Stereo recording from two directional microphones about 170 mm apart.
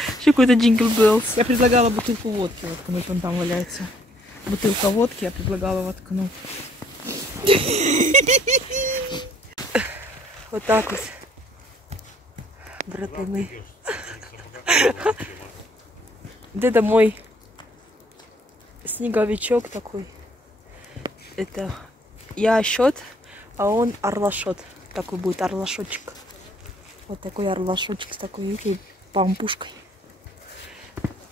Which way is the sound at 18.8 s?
10° right (ahead or behind).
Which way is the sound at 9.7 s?
5° right (ahead or behind).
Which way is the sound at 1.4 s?
40° right (ahead or behind).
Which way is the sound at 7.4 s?
35° right (ahead or behind).